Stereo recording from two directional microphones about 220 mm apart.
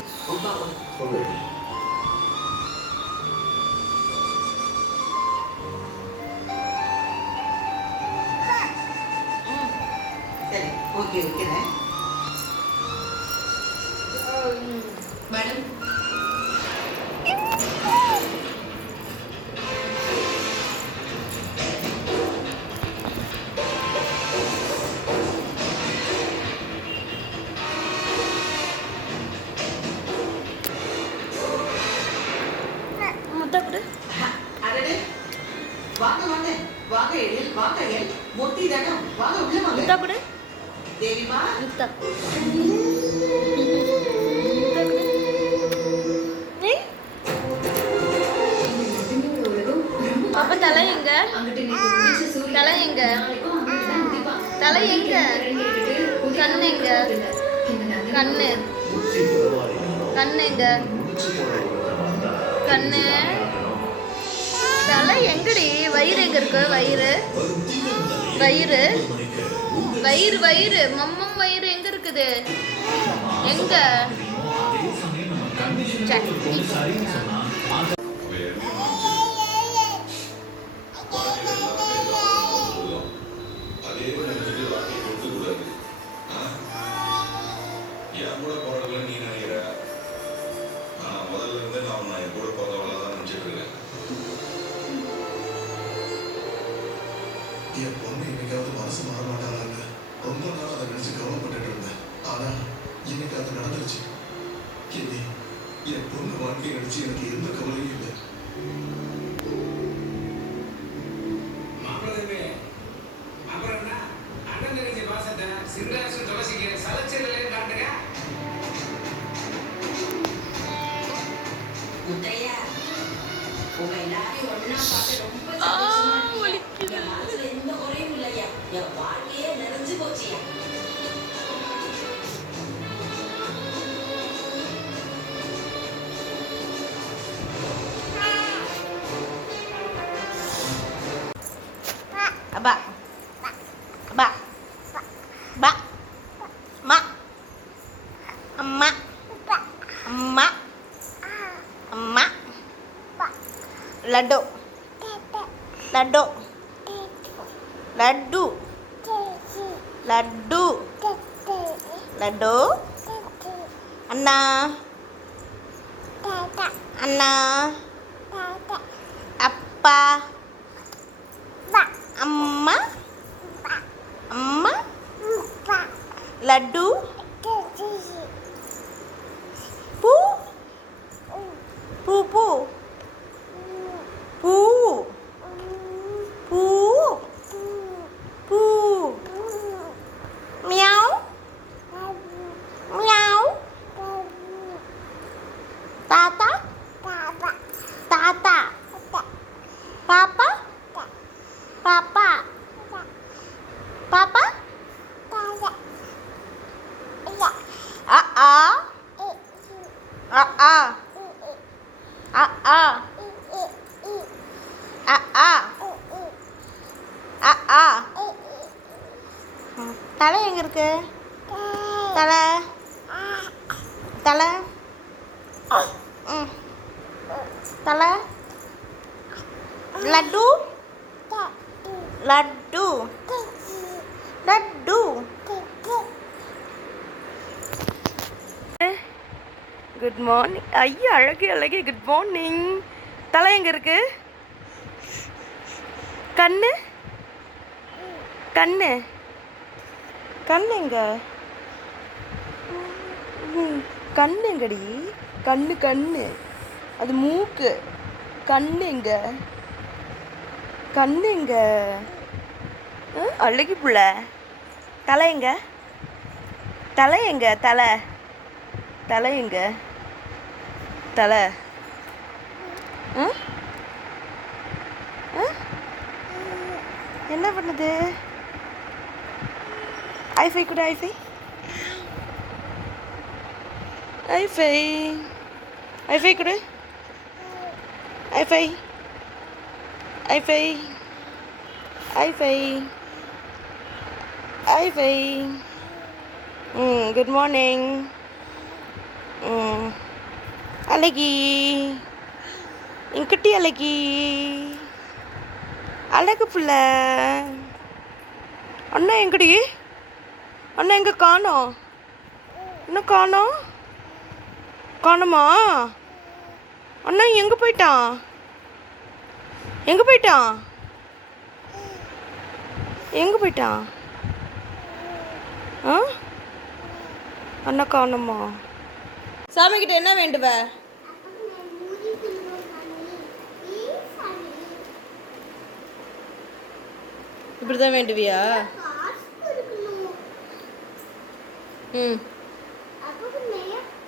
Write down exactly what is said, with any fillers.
சரி, ஓகே வைக்கிறேன். மேடம் வாங்க வாங்க வாங்க எழில் வாங்க எழில் மூர்த்தி தானம் வாங்க உள்ள வாங்க முத்தா கொடு தேவிமா முத்தா முத்தா கொடு ஏய் பாப்பா தலை எங்க தலை எங்க தலை எங்க கண்ணு எங்க கண்ணு கண்ணு எங்க கண்ணு தலை எங்கடி வயிறு எங்க இருக்கு வயிறு வயிறு வயிறு வயிறு மம்மம் வயிறு எங்க இருக்குது எங்க சட்னி என் பொண்ணு இன்னைக்காவது மனசு மாற மாட்டாங்க. ரொம்ப நாள் அதை நினைச்சு கவலைப்பட்டு இருந்தேன். ஆனா இன்னைக்கு அது நடந்துருச்சு. இனி என் பொண்ணு வாழ்க்கையை நினைச்சு எனக்கு எந்த கவலையும் இல்லை. Ba, ba, ba, ma, ma, ma, ma, laddu, laddu, laddu, laddu, laddu, Anna, Anna, Appa. Amma, Amma, Laddu, Pu, ปูปูปูปูปูเมียวเมียวตาตาตาตาปาปาปาปาปาปาอ่ะอ่ะอ่ะอ่ะอ่ะอ่ะอ่ะอ่ะอ่ะอ่ะதலை எங்க இருக்கு தலை தலை ம் தலை லட்டு லட்டு லட்டு குட் மார்னிங் ஐயா அழகு அழகு குட் மார்னிங் தலை எங்க இருக்கு கண்ணு கண்ணு கண்ணு எங்க கண்ணு எங்கடி கண்ணு கண்ணு அது மூக்கு கண்ணு எங்க கண்ணு எங்க அழகி புள்ள தலை எங்க தலை எங்க தலை தலை எங்க தலை என்ன பண்ணுது ஐஃபை கூட ஐஃபை ஐஃபை ஐஃபை கூட ஐஃபை ஐஃபை ஐஃபை ஐஃபை ம் குட் மார்னிங் ம் அழகி இங்குட்டி அழகி அழகு புள்ள அண்ணா எங்கடி அண்ணா எங்கே காணோம் இன்னும் காணோம் காணுமா அண்ணா எங்கே போயிட்டான் எங்கே போயிட்டான் எங்கே போயிட்டான் ஆ அண்ணா காணுமா சாமிக்கிட்ட என்ன வேண்டுவ இப்படிதான் வேண்டுவியா ம்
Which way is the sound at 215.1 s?
5° left (ahead or behind).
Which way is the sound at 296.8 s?
10° left (ahead or behind).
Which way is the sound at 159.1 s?
5° left (ahead or behind).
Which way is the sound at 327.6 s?
5° left (ahead or behind).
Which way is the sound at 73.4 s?
20° left (ahead or behind).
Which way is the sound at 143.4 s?
Centre (ahead or behind).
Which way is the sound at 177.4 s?
10° left (ahead or behind).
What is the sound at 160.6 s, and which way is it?
Babbling, 5° left (ahead or behind).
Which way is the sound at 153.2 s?
5° left (ahead or behind).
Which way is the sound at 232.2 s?
5° left (ahead or behind).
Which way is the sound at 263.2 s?
15° left (ahead or behind).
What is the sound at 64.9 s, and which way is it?
A child's voice, 10° left (ahead or behind).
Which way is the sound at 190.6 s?
10° left (ahead or behind).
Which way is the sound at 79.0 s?
25° left (ahead or behind).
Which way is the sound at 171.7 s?
5° left (ahead or behind).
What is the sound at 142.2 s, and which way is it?
Children playing, 5° left (ahead or behind).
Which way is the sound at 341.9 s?
35° left (ahead or behind).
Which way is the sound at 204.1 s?
5° left (ahead or behind).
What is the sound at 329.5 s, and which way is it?
A woman's voice, 25° left (ahead or behind).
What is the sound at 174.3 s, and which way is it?
A child's voice, 10° left (ahead or behind).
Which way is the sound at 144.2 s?
5° left (ahead or behind).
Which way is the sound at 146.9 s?
5° left (ahead or behind).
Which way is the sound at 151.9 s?
5° left (ahead or behind).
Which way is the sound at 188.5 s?
10° left (ahead or behind).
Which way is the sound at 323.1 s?
5° left (ahead or behind).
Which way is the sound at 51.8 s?
10° left (ahead or behind).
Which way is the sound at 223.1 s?
5° left (ahead or behind).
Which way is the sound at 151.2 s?
5° left (ahead or behind).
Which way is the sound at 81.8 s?
20° left (ahead or behind).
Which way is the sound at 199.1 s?
10° left (ahead or behind).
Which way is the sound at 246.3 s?
10° left (ahead or behind).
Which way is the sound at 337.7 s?
30° left (ahead or behind).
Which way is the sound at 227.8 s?
5° left (ahead or behind).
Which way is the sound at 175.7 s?
10° left (ahead or behind).